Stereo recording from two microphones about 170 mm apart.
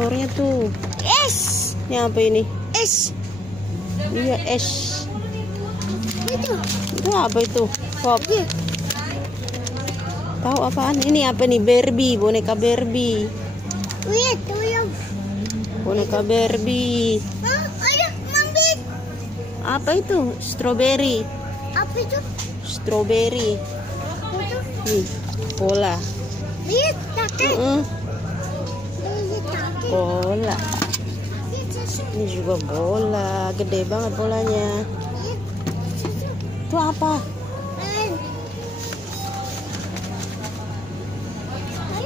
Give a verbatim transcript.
Orangnya tuh. Es. Ini apa ini? Es. Iya es. Itu. Itu apa itu? Pop. Tahu apaan? Ini apa nih? Barbie, boneka Barbie. Wih, tuyul. Boneka Barbie. Oh, ada mambit. Apa itu? Strawberry. Apa itu? Strawberry. Itu? Nih, bola. Lihat, kakek. Uh-uh. Bola. Ini juga bola, gede banget bolanya. Itu apa?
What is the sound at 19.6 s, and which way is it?
A woman's voice, 10° left (ahead or behind).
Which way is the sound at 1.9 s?
5° left (ahead or behind).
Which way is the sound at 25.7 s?
Centre (ahead or behind).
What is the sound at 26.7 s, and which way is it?
A child's voice, 70° left (ahead or behind).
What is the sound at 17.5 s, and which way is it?
Children playing, 80° left.